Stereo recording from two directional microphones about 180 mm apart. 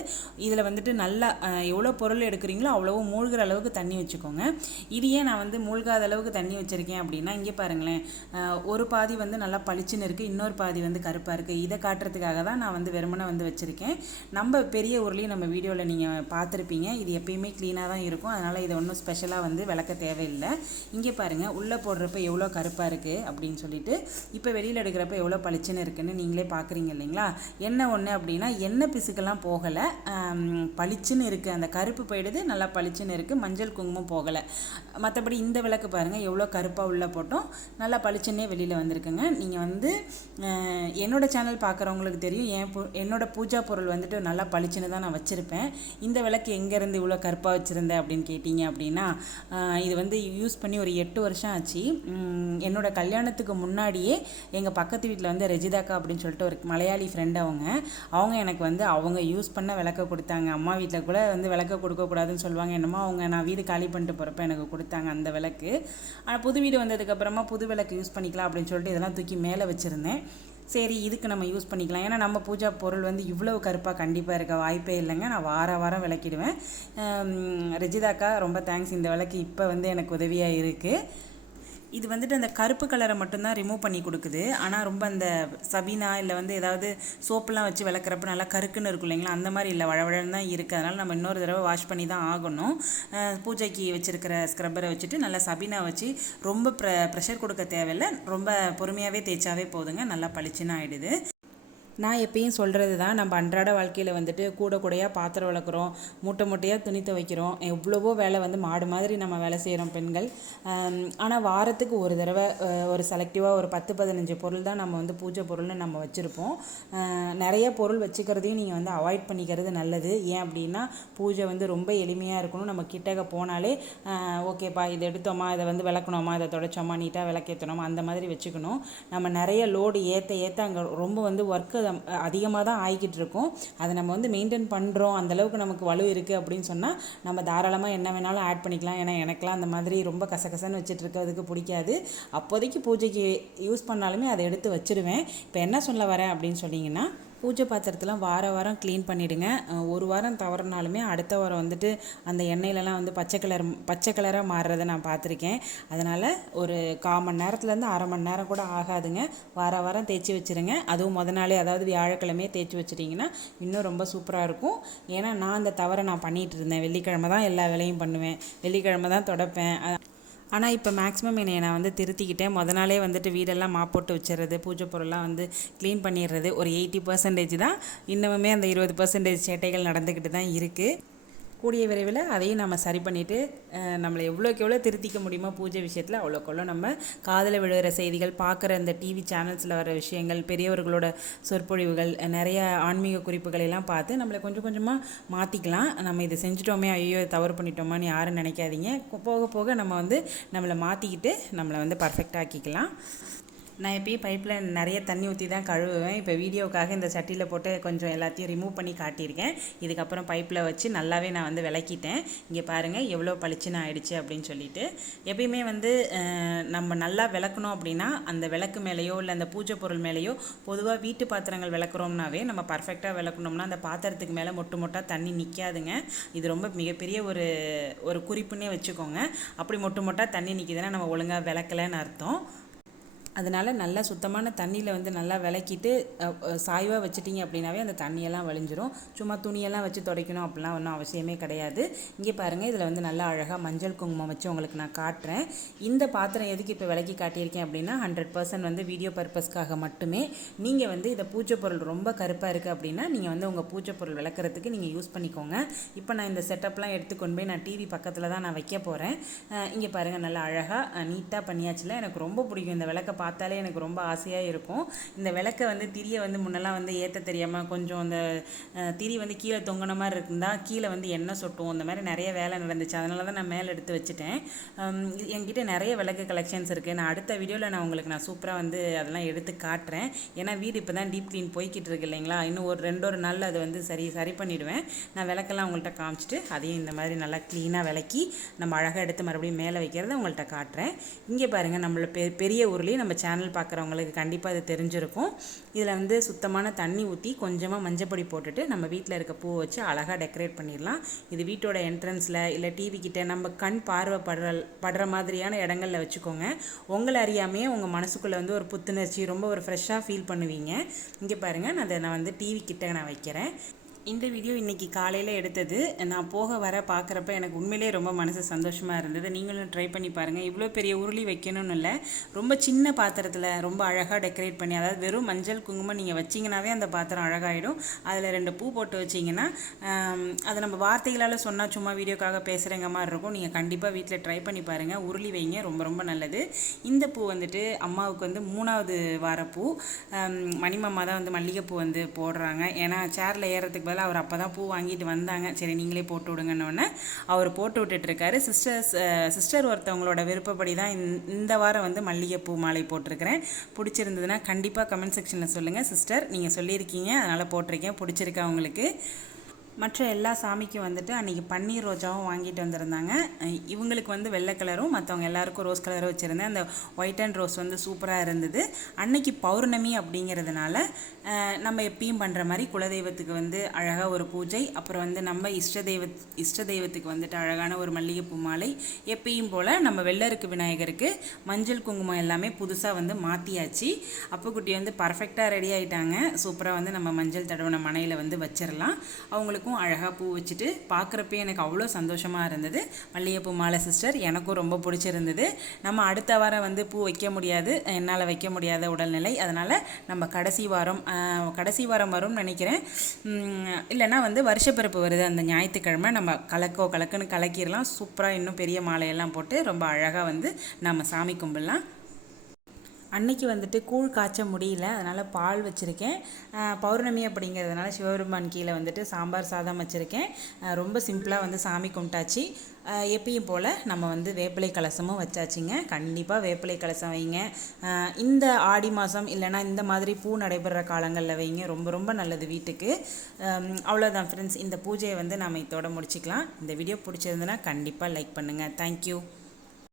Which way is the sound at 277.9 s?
10° right (ahead or behind).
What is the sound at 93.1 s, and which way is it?
A woman's voice, 15° right (ahead or behind).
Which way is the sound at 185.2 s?
35° right (ahead or behind).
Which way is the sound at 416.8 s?
15° right (ahead or behind).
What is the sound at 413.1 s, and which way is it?
A woman's voice, 30° right (ahead or behind).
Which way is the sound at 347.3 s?
20° right (ahead or behind).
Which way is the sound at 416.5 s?
15° right (ahead or behind).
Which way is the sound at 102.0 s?
35° right (ahead or behind).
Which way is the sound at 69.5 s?
20° right (ahead or behind).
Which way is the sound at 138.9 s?
25° right (ahead or behind).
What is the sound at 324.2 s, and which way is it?
A woman's voice, 20° right (ahead or behind).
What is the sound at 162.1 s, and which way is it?
A woman's voice, 30° right (ahead or behind).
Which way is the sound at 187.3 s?
45° right (ahead or behind).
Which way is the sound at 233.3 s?
35° right (ahead or behind).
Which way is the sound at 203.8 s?
10° right (ahead or behind).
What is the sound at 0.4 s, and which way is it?
A woman's voice, 35° right (ahead or behind).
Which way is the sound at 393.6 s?
25° right (ahead or behind).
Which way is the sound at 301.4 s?
10° right (ahead or behind).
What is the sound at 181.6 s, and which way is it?
Speech, 30° right (ahead or behind).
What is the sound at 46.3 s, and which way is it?
A woman's voice, 30° right (ahead or behind).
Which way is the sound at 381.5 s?
10° right (ahead or behind).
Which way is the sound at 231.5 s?
5° right (ahead or behind).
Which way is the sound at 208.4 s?
15° right (ahead or behind).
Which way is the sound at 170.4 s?
45° right (ahead or behind).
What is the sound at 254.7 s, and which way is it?
Speech, 15° right (ahead or behind).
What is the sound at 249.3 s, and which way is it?
A woman's voice, 25° right (ahead or behind).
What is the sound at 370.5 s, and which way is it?
A woman's voice, 15° right (ahead or behind).